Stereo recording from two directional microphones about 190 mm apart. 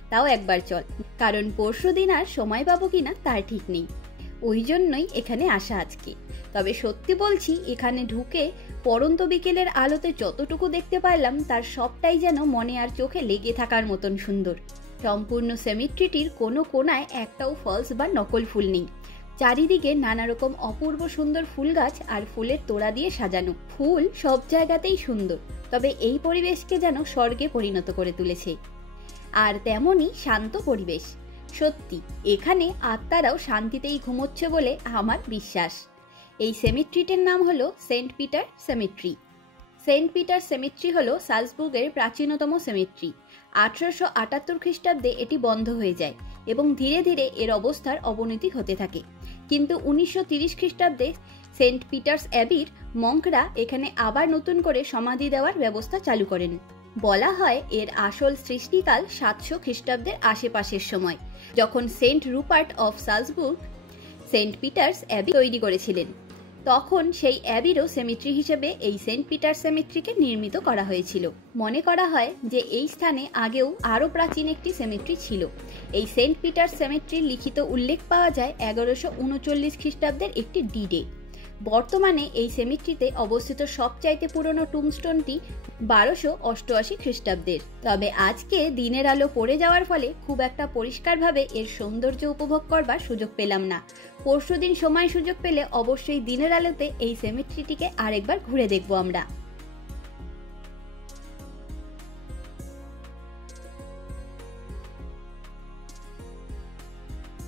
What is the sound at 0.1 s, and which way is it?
Speech, 50° left (ahead or behind).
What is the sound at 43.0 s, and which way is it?
Speech, 50° left (ahead or behind).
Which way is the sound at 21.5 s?
45° left (ahead or behind).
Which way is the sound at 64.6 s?
50° left (ahead or behind).